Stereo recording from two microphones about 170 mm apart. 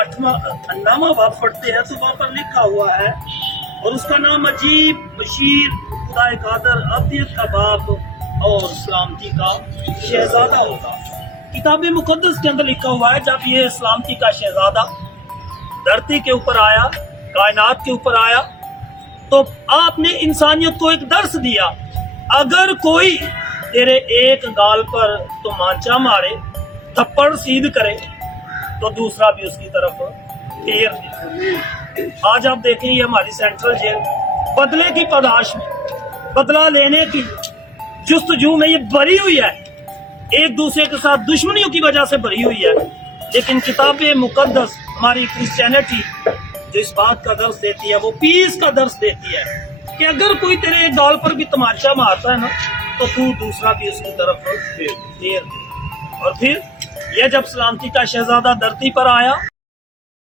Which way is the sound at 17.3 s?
5° right (ahead or behind).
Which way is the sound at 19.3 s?
Centre (ahead or behind).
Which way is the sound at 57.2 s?
5° left (ahead or behind).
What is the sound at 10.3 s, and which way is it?
Speech, 85° right.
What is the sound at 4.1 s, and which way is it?
Music, 30° right (ahead or behind).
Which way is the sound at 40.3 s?
10° right (ahead or behind).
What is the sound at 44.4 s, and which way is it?
Speech, 15° left (ahead or behind).